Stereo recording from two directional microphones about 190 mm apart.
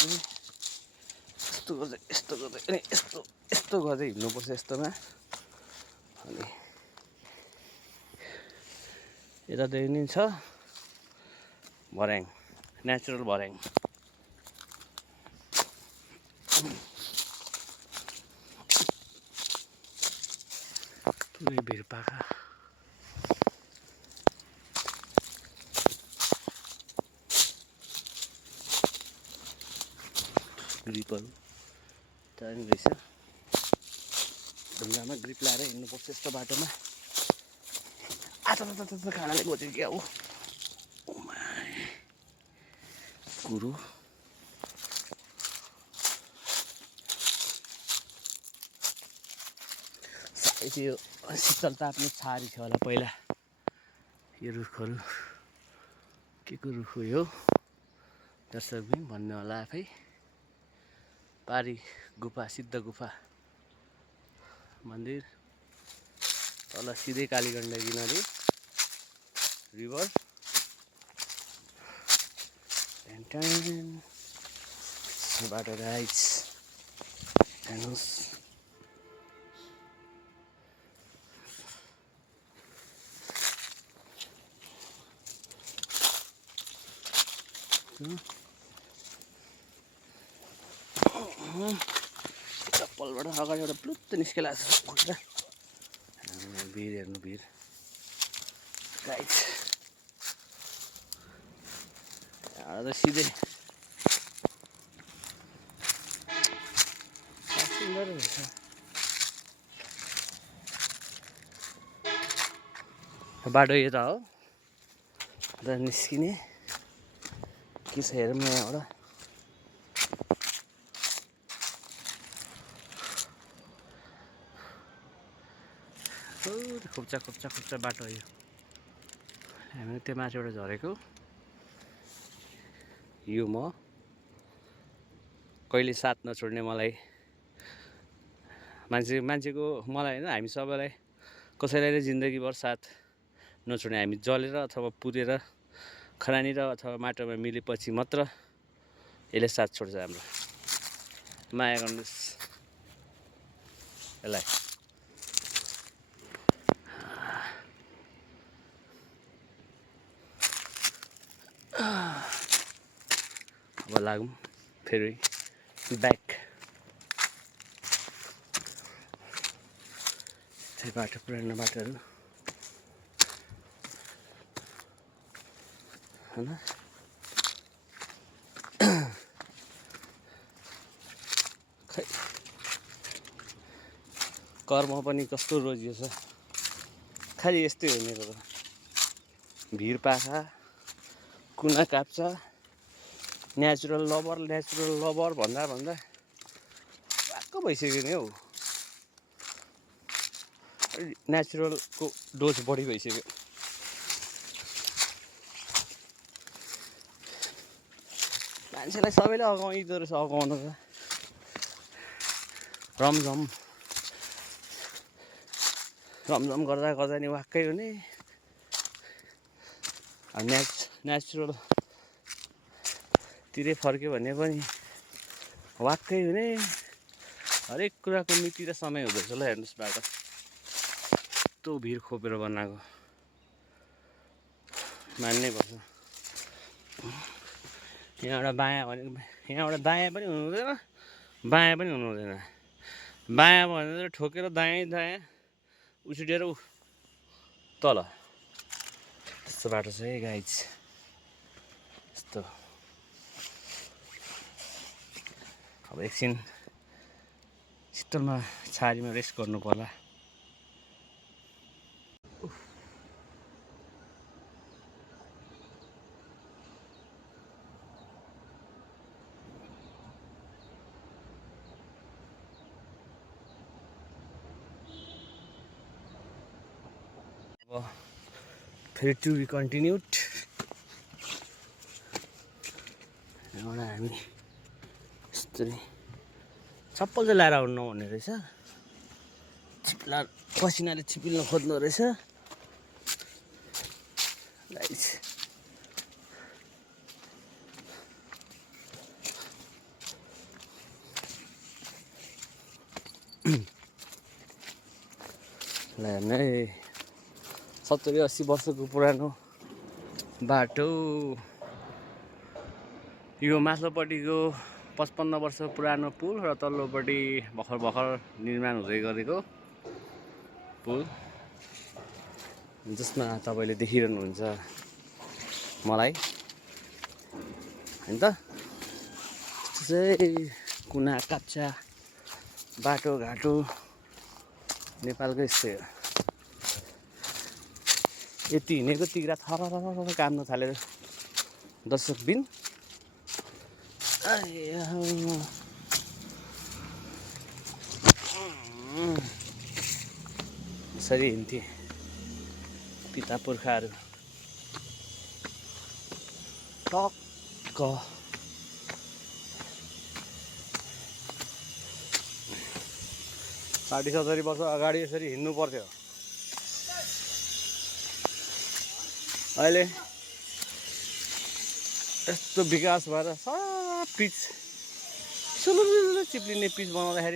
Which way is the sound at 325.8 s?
15° left (ahead or behind).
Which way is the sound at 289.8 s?
15° left (ahead or behind).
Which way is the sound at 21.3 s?
20° left (ahead or behind).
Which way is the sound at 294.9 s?
10° left (ahead or behind).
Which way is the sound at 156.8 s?
5° left (ahead or behind).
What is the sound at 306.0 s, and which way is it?
Snake, 15° left (ahead or behind).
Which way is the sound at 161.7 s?
5° left (ahead or behind).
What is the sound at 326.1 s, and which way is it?
Speech, centre (ahead or behind).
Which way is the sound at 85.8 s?
10° left (ahead or behind).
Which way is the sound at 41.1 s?
Centre (ahead or behind).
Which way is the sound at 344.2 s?
20° left (ahead or behind).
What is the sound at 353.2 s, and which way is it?
Speech, 25° left (ahead or behind).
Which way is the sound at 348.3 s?
25° left (ahead or behind).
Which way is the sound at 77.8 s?
10° left (ahead or behind).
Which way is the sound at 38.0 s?
15° left (ahead or behind).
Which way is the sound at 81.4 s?
5° left (ahead or behind).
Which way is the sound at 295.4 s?
Centre (ahead or behind).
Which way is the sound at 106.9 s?
50° left (ahead or behind).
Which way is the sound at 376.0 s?
10° right (ahead or behind).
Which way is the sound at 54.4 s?
15° left (ahead or behind).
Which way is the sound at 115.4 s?
5° left (ahead or behind).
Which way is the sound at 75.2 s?
Centre (ahead or behind).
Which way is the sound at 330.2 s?
20° left (ahead or behind).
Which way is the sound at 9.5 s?
15° right (ahead or behind).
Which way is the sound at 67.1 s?
5° left (ahead or behind).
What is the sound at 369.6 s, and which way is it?
Speech, 15° left (ahead or behind).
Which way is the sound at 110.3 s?
10° left (ahead or behind).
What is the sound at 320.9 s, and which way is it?
Speech, 25° left (ahead or behind).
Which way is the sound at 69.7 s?
15° left (ahead or behind).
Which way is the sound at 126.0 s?
10° left (ahead or behind).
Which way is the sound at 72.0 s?
Centre (ahead or behind).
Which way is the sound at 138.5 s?
5° left (ahead or behind).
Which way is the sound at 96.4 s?
Centre (ahead or behind).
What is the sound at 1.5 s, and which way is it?
Speech, 5° left (ahead or behind).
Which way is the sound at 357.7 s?
20° left (ahead or behind).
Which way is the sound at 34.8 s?
25° left (ahead or behind).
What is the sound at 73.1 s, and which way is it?
Coin, 15° left (ahead or behind).